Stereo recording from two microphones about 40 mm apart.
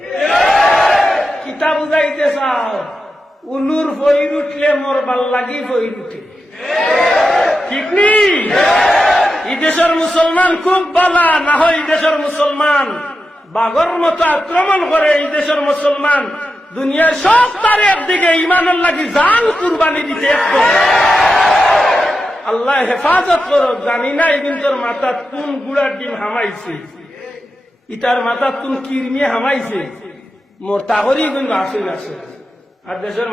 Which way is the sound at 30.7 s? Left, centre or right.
Centre.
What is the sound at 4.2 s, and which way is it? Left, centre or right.
A man's voice, centre.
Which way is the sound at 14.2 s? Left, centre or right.
Left.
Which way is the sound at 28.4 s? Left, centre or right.
Left.